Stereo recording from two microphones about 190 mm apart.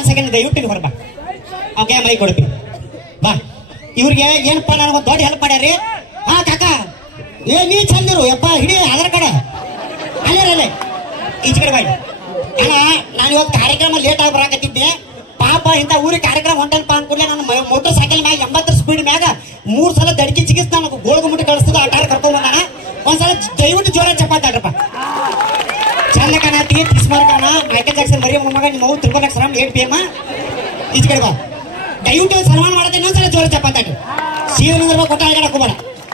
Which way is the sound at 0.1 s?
45° left (ahead or behind).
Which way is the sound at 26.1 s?
45° left (ahead or behind).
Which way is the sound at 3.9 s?
45° left (ahead or behind).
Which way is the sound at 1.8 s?
45° left (ahead or behind).